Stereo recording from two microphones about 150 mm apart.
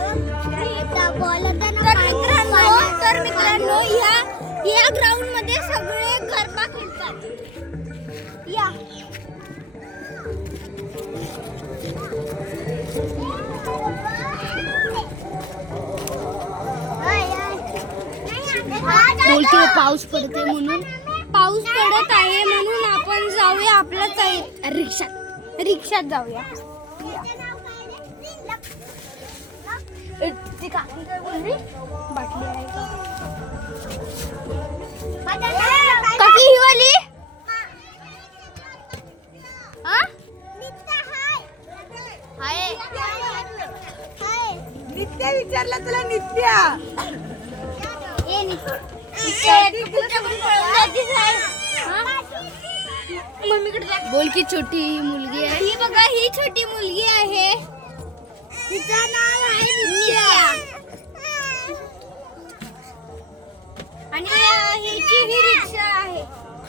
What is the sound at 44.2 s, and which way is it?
Music, 40° left (ahead or behind).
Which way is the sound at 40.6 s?
15° left (ahead or behind).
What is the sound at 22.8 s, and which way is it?
Children playing, 35° right (ahead or behind).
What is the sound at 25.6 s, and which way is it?
Speech, 15° right (ahead or behind).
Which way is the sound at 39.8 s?
30° left (ahead or behind).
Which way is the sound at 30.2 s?
40° right (ahead or behind).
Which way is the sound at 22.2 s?
55° right (ahead or behind).